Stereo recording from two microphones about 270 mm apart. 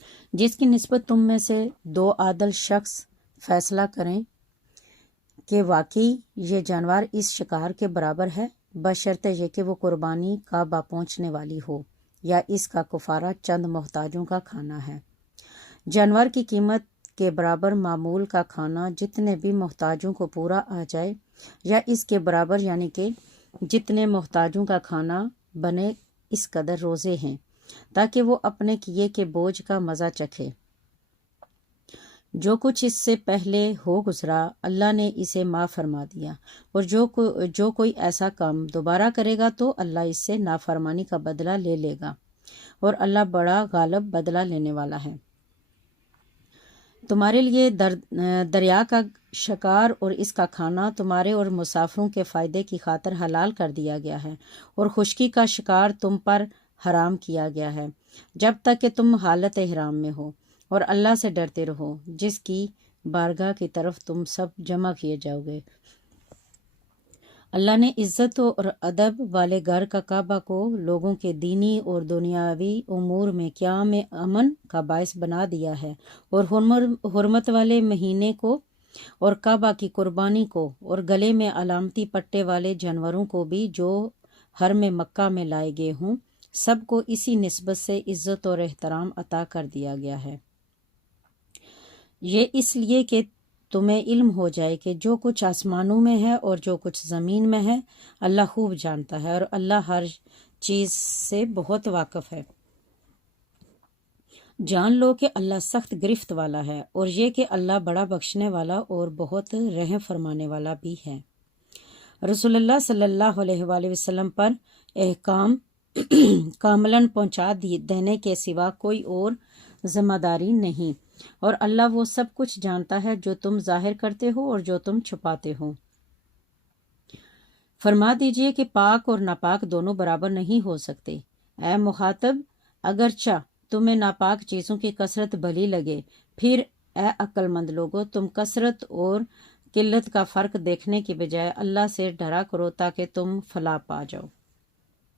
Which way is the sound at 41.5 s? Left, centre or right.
Centre.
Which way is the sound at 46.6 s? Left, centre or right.
Centre.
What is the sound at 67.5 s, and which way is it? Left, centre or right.
Speech, centre.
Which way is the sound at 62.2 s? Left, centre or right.
Centre.